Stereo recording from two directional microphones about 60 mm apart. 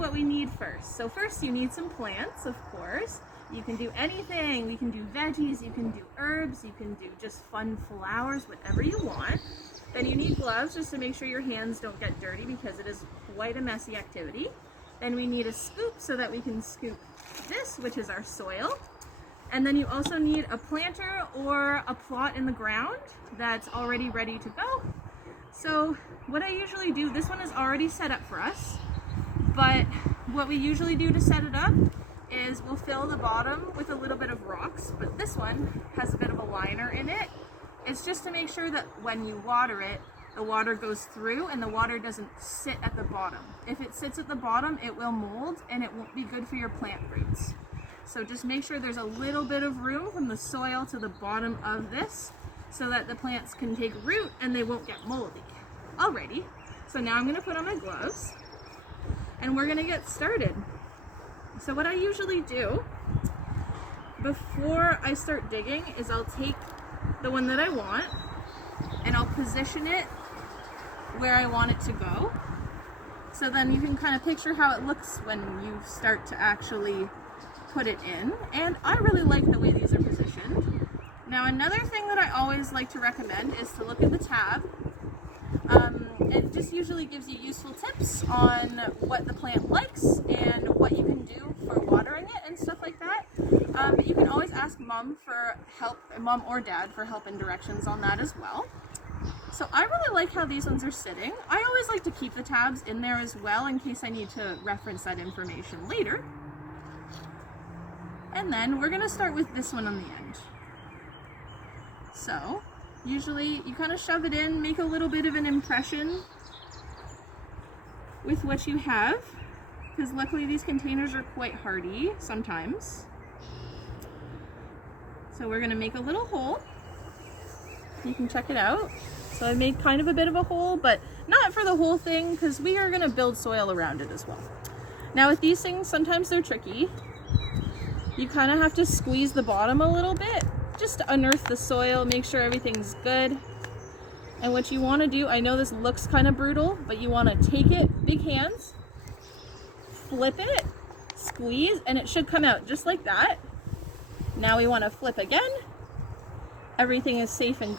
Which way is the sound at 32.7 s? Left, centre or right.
Left.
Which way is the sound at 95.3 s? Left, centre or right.
Left.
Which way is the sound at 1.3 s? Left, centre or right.
Left.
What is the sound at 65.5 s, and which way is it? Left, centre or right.
Speech, left.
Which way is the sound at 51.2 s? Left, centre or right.
Left.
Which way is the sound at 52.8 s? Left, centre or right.
Left.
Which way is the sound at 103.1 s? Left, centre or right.
Left.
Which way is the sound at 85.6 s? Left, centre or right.
Left.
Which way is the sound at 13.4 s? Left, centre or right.
Left.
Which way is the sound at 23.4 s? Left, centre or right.
Left.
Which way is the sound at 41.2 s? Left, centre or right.
Left.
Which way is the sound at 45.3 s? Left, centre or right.
Left.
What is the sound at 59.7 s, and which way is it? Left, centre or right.
Speech, left.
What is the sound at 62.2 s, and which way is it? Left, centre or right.
Speech, left.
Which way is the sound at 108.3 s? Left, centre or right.
Left.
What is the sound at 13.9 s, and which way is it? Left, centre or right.
Speech, left.